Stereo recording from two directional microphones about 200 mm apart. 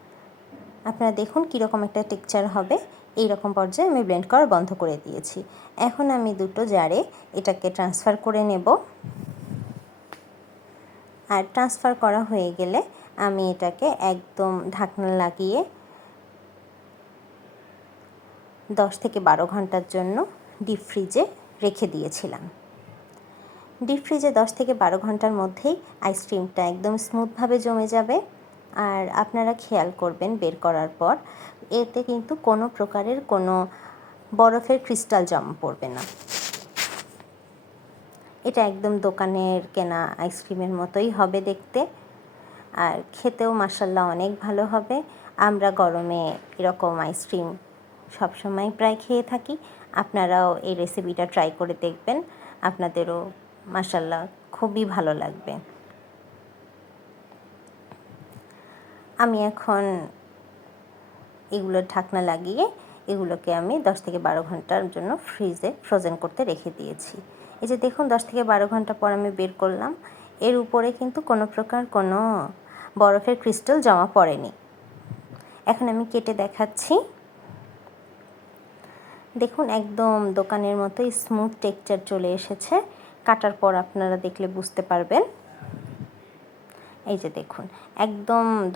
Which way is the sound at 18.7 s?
15° left (ahead or behind).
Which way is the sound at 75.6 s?
10° left (ahead or behind).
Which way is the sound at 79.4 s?
10° left (ahead or behind).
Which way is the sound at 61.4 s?
15° left (ahead or behind).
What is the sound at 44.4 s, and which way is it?
A woman's voice, 15° left (ahead or behind).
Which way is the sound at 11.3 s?
15° left (ahead or behind).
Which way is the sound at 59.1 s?
15° left (ahead or behind).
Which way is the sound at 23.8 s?
15° left (ahead or behind).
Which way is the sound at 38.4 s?
15° left (ahead or behind).